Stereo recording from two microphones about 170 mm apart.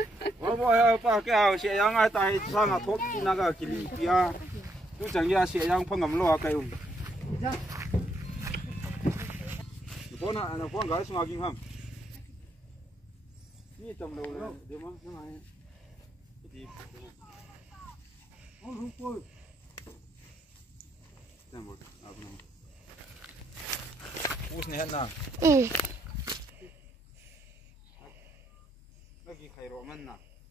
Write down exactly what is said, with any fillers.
我我要把个血氧啊带上啊拖进那个给里啊，都整下血氧碰咁多个用。我那那我搞什么经验？你怎么了？对吗？什么？我如果，怎么？啊不能。Wo ist denn Händler? Mhm. Lagi kairo man na.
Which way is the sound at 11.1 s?
25° left (ahead or behind).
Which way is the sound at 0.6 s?
5° right (ahead or behind).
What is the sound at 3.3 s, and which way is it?
Speech, centre (ahead or behind).